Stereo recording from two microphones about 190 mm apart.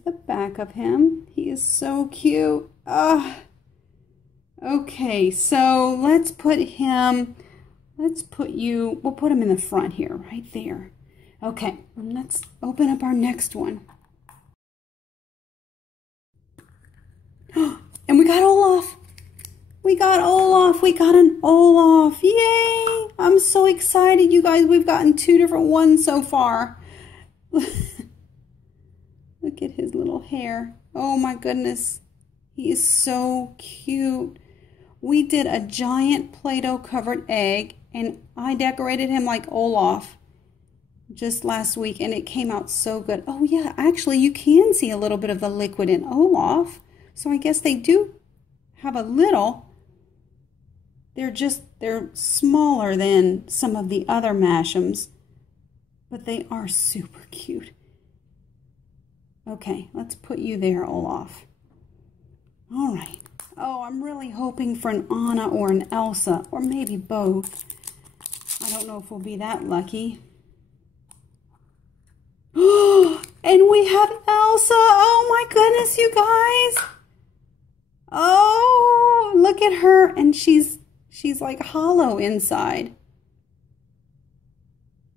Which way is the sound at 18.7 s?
Centre (ahead or behind).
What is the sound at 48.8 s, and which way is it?
Speech, 5° left (ahead or behind).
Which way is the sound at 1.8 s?
5° left (ahead or behind).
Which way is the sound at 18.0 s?
Centre (ahead or behind).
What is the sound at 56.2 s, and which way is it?
A woman's voice, 10° left (ahead or behind).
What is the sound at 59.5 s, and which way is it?
A woman's voice, 5° left (ahead or behind).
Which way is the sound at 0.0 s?
5° left (ahead or behind).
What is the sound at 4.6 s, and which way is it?
A woman's voice, centre (ahead or behind).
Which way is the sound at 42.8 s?
10° left (ahead or behind).